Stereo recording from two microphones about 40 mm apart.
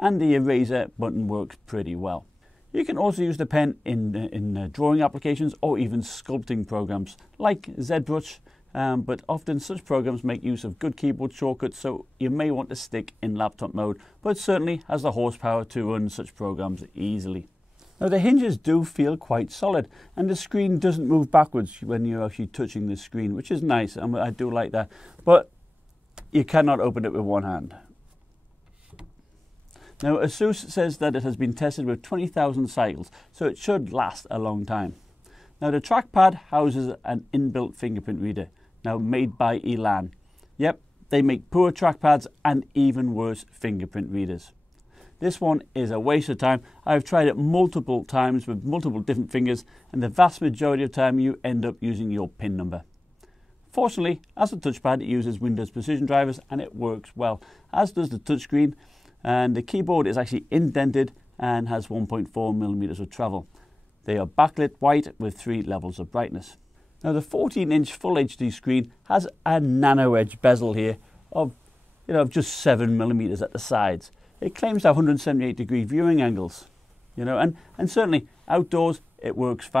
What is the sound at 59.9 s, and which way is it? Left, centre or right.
Speech, centre.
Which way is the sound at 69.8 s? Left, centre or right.
Right.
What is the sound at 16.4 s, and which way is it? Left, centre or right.
Speech, centre.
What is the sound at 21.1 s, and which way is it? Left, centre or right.
Speech, right.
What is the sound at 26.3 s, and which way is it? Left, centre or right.
Speech, centre.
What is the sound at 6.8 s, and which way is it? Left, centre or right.
Speech, centre.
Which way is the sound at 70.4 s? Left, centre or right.
Centre.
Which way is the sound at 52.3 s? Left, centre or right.
Centre.